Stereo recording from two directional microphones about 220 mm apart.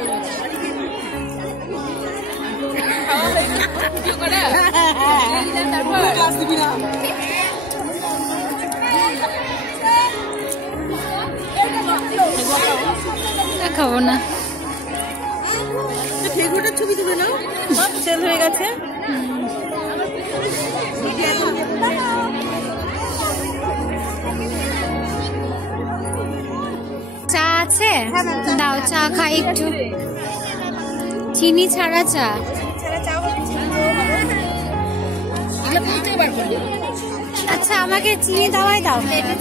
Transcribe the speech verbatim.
খাবো না ছবি তুলে নাও সেল হয়ে গেছে চা আছে দাও চা খাই একটু চিনি ছাড়া চা আচ্ছা আমাকে চিনি দাওয়াই দাও।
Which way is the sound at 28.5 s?
5° left (ahead or behind).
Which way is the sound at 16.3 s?
45° left (ahead or behind).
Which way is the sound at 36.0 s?
50° left (ahead or behind).